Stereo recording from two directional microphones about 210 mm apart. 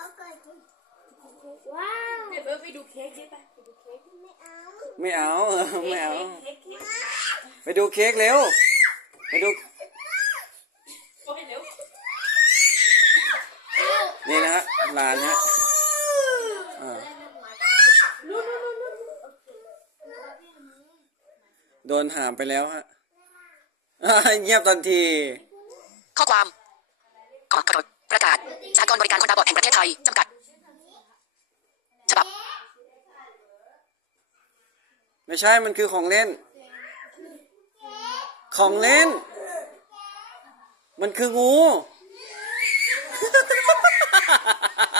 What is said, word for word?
ว้าวเดี๋ยวไปดูเค้กดิไปไปดูเค้กไม่เอาไม่เอาไม่เอาไปดูเค้กเร็วไปดูนี่นะฮะหลานฮะโดนหามไปแล้วฮะเงียบทันทีข้อความขอกำหนดประกาศสหกรณ์บริการคนตาบอดแห่งประเทศไทยจำกัดฉบับไม่ใช่มันคือของเล่นของเล่นมันคืองู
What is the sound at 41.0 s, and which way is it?
Speech, 65° right (ahead or behind).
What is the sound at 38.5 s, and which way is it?
Speech, 65° right (ahead or behind).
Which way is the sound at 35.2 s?
65° right (ahead or behind).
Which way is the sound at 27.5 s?
40° left (ahead or behind).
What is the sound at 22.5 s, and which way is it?
Speech, 60° right (ahead or behind).